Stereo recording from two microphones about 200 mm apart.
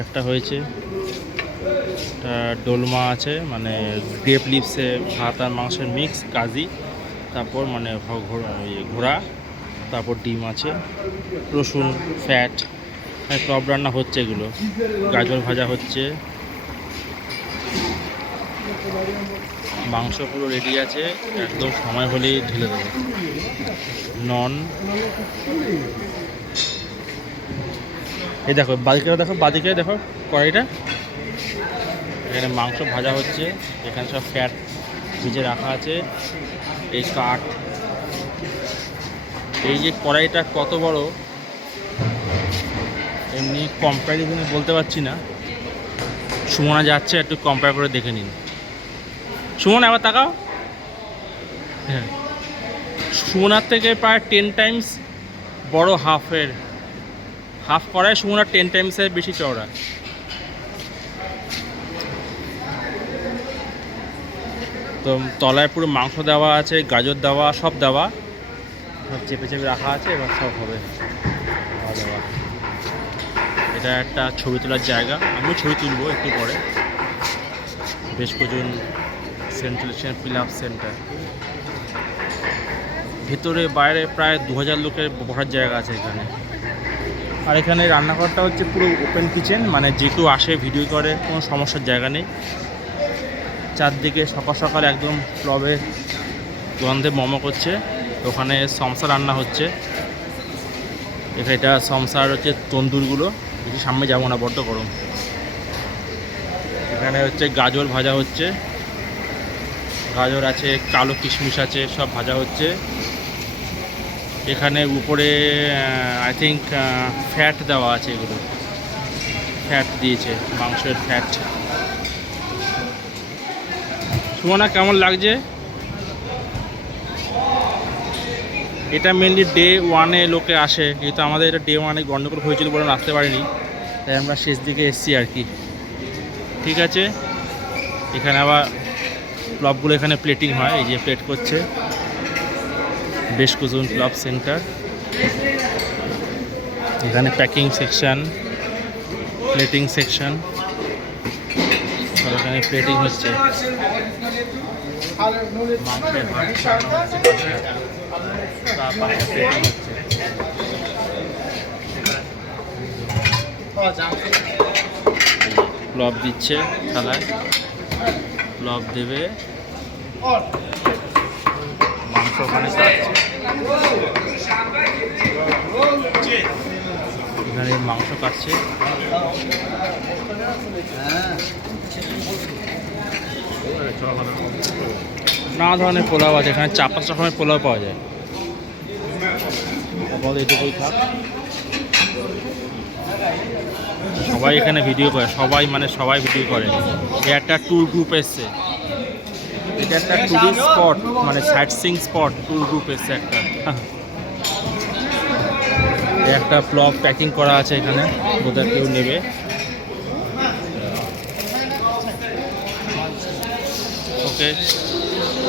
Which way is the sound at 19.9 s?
5° right (ahead or behind).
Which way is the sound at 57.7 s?
10° right (ahead or behind).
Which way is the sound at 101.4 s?
10° right (ahead or behind).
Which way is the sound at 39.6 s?
Centre (ahead or behind).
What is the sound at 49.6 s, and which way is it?
Speech, 5° right (ahead or behind).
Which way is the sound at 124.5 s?
5° left (ahead or behind).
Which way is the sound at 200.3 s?
25° right (ahead or behind).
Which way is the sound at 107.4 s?
5° right (ahead or behind).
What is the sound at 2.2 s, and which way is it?
Speech, 5° right (ahead or behind).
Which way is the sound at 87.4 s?
30° right (ahead or behind).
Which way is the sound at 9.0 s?
5° right (ahead or behind).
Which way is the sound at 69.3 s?
15° right (ahead or behind).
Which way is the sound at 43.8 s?
10° right (ahead or behind).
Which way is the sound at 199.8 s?
15° right (ahead or behind).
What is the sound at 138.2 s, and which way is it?
A man's voice, 5° right (ahead or behind).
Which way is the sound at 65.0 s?
10° right (ahead or behind).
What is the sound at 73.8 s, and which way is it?
Speech, 5° right (ahead or behind).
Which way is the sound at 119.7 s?
Centre (ahead or behind).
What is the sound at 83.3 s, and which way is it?
Speech, 5° right (ahead or behind).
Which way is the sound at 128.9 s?
10° right (ahead or behind).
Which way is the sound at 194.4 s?
5° right (ahead or behind).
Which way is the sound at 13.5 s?
5° left (ahead or behind).